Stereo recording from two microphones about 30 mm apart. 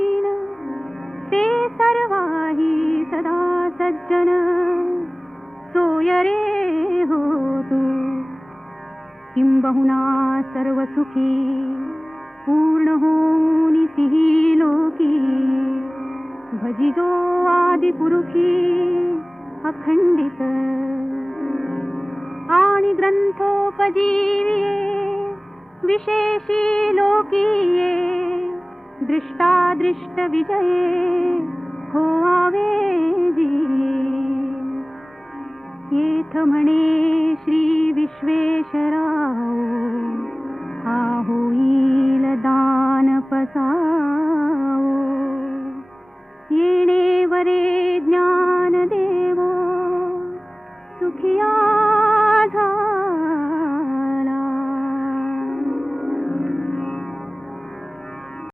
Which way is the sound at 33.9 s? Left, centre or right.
Centre.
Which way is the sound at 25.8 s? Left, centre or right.
Centre.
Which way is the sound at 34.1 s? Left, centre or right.
Centre.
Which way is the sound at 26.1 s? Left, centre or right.
Centre.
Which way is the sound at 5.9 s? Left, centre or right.
Centre.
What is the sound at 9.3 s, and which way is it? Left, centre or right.
Music, centre.